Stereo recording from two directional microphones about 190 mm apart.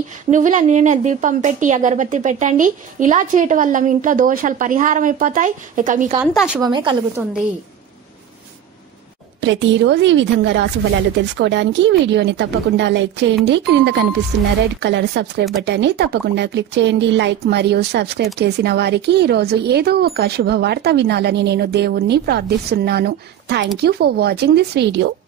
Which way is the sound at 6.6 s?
25° right (ahead or behind).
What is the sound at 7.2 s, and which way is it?
A woman's voice, 10° right (ahead or behind).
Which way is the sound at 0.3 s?
40° right (ahead or behind).